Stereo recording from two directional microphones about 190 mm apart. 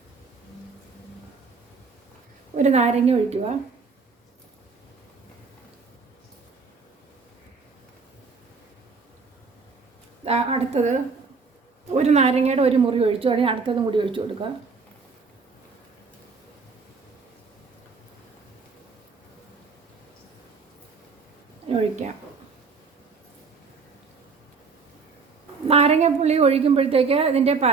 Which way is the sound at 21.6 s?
30° right (ahead or behind).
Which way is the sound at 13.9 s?
25° right (ahead or behind).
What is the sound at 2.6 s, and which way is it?
A woman's voice, 35° right (ahead or behind).